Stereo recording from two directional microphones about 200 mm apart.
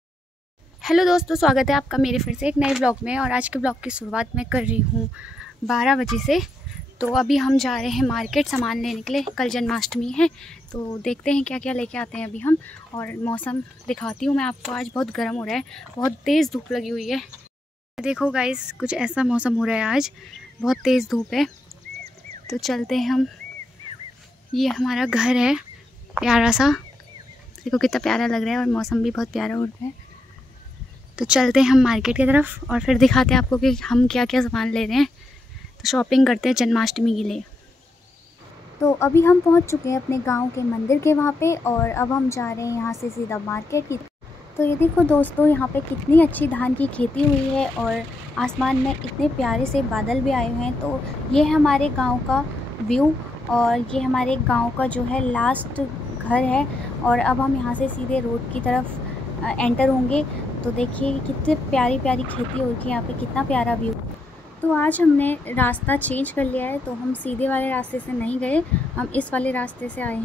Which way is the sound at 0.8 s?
Centre (ahead or behind).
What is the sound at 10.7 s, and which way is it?
Speech, 20° left (ahead or behind).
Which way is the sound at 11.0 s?
5° left (ahead or behind).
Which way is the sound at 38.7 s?
15° left (ahead or behind).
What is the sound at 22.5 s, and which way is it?
A woman's voice, centre (ahead or behind).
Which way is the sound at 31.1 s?
5° right (ahead or behind).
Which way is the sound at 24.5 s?
Centre (ahead or behind).